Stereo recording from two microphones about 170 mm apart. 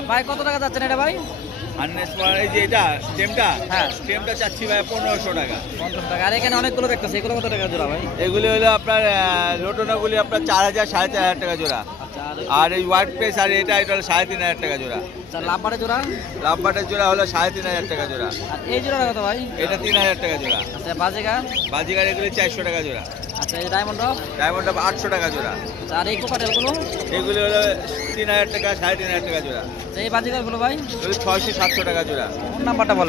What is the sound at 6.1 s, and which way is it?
Speech, 10° left (ahead or behind).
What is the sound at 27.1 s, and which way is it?
Speech, 25° right (ahead or behind).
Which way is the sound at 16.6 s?
10° right (ahead or behind).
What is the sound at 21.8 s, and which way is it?
A man's voice, 35° right (ahead or behind).